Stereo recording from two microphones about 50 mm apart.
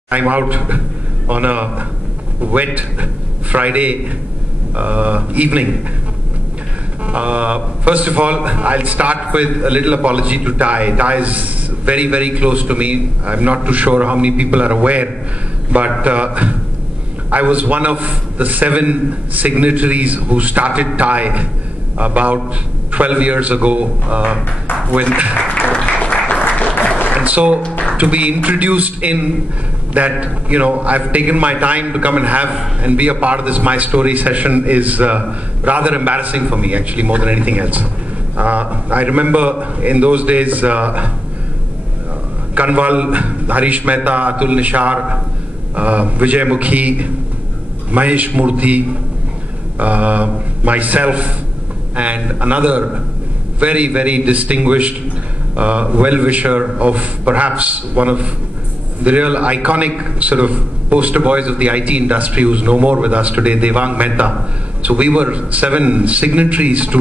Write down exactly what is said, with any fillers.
I'm out on a wet Friday uh, evening. Uh, first of all, I'll start with a little apology to Ty. Ty is very, very close to me. I'm not too sure how many people are aware, but uh, I was one of the seven signatories who started Ty about twelve years ago. Uh, when, and so to be introduced in that, you know, I've taken my time to come and have and be a part of this My Story session is uh, rather embarrassing for me, actually, more than anything else. Uh, I remember in those days, uh, uh, Kanwal, Harish Mehta, Atul Nishar, uh, Vijay Mukhi, Mahesh Murthy, uh, myself, and another very, very distinguished uh, well-wisher of perhaps one of the real iconic sort of poster boys of the I T industry who's no more with us today, Devang Mehta. So we were seven signatories to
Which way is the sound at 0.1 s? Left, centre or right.
Right.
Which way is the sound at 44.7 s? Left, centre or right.
Right.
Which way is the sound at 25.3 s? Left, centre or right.
Left.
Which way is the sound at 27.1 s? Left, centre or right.
Right.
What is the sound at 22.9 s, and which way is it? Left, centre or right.
A man's voice, right.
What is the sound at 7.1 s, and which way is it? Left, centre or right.
A man's voice, right.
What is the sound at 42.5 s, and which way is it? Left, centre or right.
A man's voice, right.